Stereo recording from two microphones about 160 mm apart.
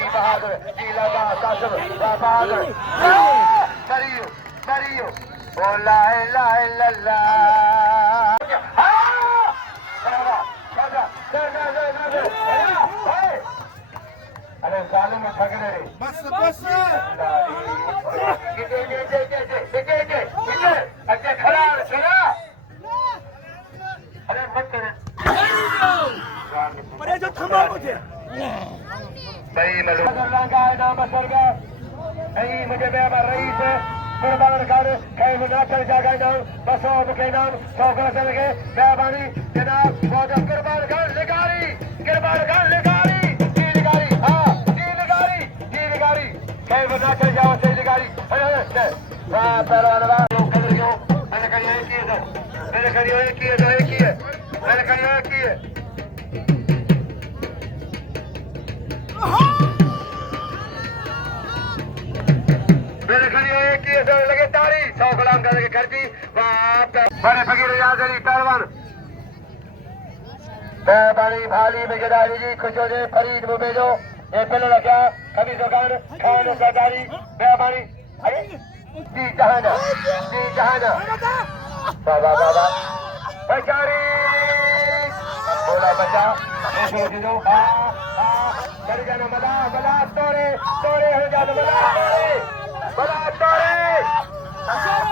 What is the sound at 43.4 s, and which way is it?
Music, 40° right (ahead or behind).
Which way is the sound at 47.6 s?
40° right (ahead or behind).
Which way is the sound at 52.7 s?
45° left (ahead or behind).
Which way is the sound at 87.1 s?
50° right (ahead or behind).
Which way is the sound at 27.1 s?
Centre (ahead or behind).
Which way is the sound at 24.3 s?
40° right (ahead or behind).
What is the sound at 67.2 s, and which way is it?
A man's voice, 15° right (ahead or behind).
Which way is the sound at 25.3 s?
5° right (ahead or behind).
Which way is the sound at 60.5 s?
70° left (ahead or behind).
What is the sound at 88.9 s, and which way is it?
Speech, 65° right (ahead or behind).